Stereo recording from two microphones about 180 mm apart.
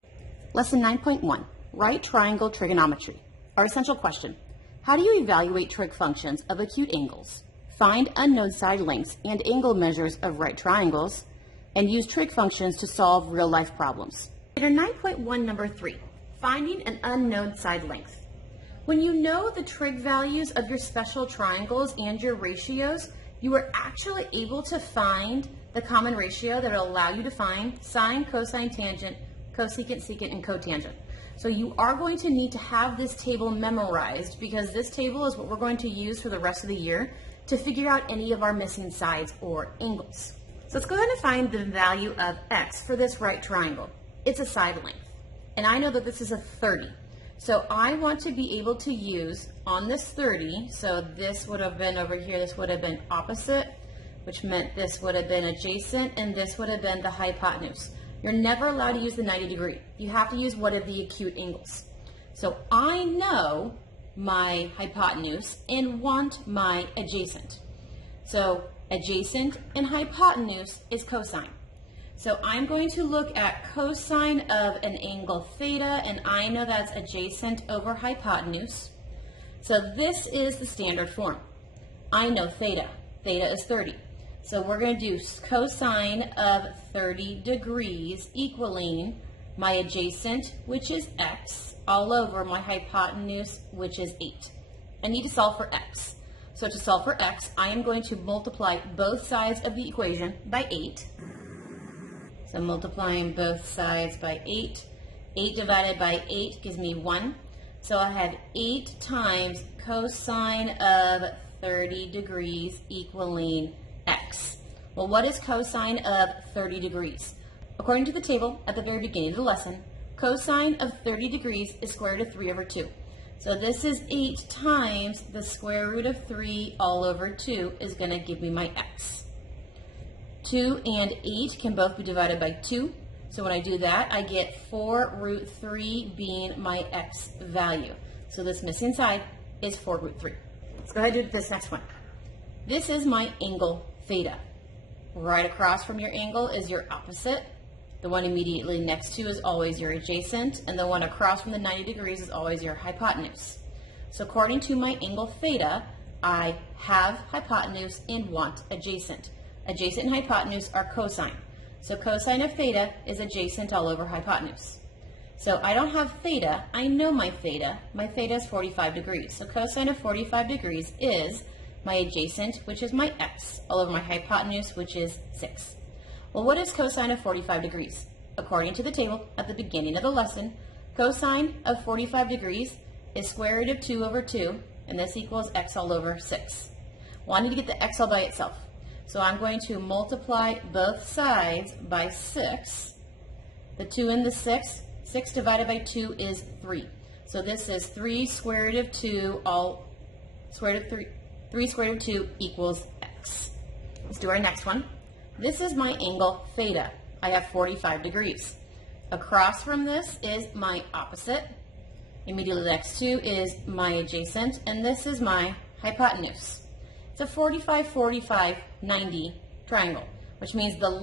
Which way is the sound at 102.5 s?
30° left (ahead or behind).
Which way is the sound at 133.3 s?
30° left (ahead or behind).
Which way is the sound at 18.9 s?
25° left (ahead or behind).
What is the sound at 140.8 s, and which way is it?
A woman's voice, 10° left (ahead or behind).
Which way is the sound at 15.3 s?
Centre (ahead or behind).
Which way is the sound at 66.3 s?
30° left (ahead or behind).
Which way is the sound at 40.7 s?
5° left (ahead or behind).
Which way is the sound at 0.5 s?
20° left (ahead or behind).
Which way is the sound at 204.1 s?
20° left (ahead or behind).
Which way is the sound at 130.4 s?
25° left (ahead or behind).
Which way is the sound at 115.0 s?
25° left (ahead or behind).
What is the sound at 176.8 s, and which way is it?
A woman's voice, 25° left (ahead or behind).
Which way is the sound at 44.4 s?
20° left (ahead or behind).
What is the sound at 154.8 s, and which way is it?
A woman's voice, 30° left (ahead or behind).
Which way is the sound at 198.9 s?
30° left (ahead or behind).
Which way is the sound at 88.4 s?
30° left (ahead or behind).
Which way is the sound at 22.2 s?
25° left (ahead or behind).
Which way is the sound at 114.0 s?
25° left (ahead or behind).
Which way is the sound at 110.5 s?
30° left (ahead or behind).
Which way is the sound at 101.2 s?
Centre (ahead or behind).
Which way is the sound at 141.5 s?
25° left (ahead or behind).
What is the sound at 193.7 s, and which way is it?
A woman's voice, 25° left (ahead or behind).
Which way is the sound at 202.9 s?
25° left (ahead or behind).